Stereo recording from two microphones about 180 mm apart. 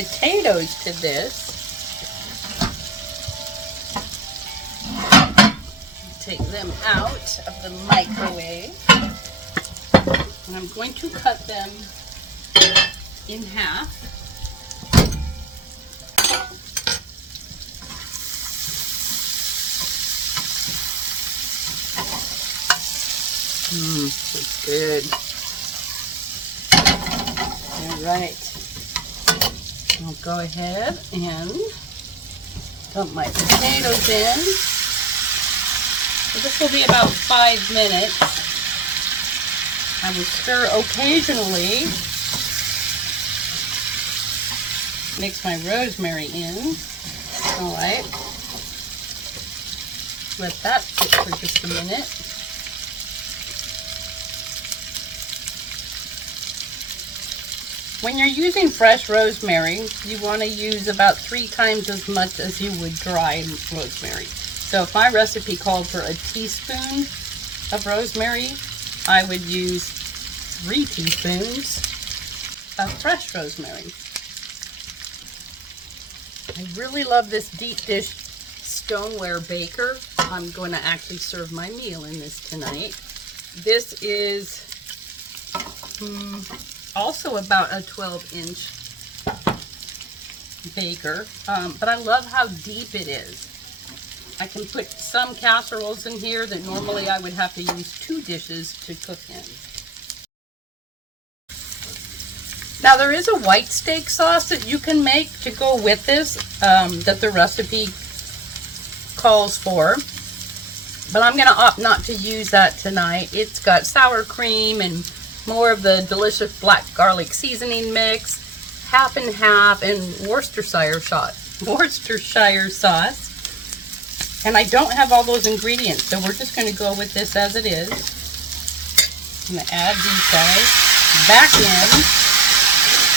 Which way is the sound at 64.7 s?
10° left (ahead or behind).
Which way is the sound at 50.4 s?
15° left (ahead or behind).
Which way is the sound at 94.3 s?
25° left (ahead or behind).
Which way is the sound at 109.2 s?
15° left (ahead or behind).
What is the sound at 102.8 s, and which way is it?
A woman's voice, 10° left (ahead or behind).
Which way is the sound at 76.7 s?
15° left (ahead or behind).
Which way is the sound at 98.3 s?
10° left (ahead or behind).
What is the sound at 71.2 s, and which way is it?
Speech, 15° left (ahead or behind).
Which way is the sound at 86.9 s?
15° left (ahead or behind).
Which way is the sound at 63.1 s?
5° left (ahead or behind).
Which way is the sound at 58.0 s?
5° left (ahead or behind).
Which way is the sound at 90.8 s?
20° left (ahead or behind).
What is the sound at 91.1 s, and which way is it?
A woman's voice, 10° left (ahead or behind).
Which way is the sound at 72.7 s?
15° left (ahead or behind).